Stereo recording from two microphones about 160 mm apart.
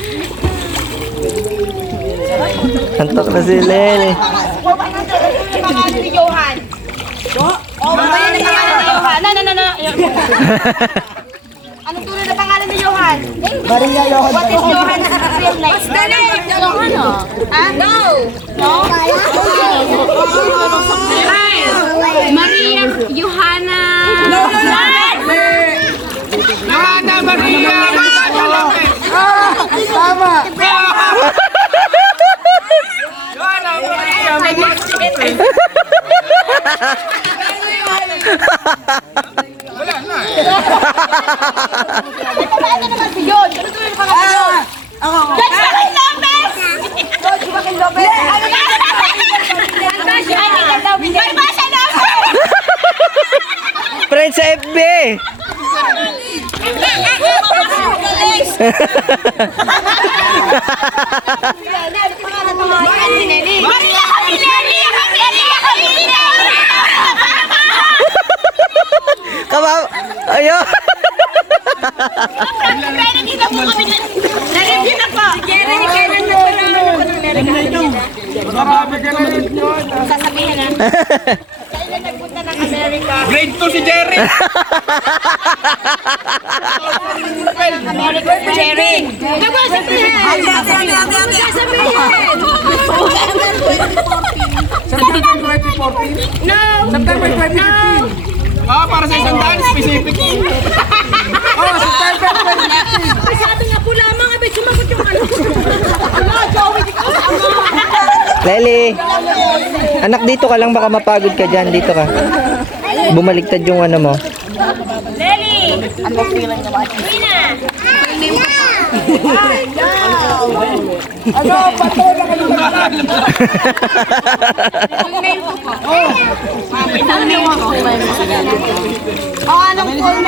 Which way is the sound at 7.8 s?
10° left (ahead or behind).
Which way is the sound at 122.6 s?
5° right (ahead or behind).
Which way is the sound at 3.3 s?
Centre (ahead or behind).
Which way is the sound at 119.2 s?
25° left (ahead or behind).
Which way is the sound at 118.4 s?
50° left (ahead or behind).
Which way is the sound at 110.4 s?
15° left (ahead or behind).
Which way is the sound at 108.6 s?
20° left (ahead or behind).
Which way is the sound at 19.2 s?
30° left (ahead or behind).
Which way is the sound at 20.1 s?
15° left (ahead or behind).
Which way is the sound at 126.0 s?
50° left (ahead or behind).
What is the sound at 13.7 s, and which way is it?
Speech, 15° left (ahead or behind).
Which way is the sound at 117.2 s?
15° right (ahead or behind).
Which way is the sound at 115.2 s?
10° right (ahead or behind).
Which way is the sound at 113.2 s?
10° left (ahead or behind).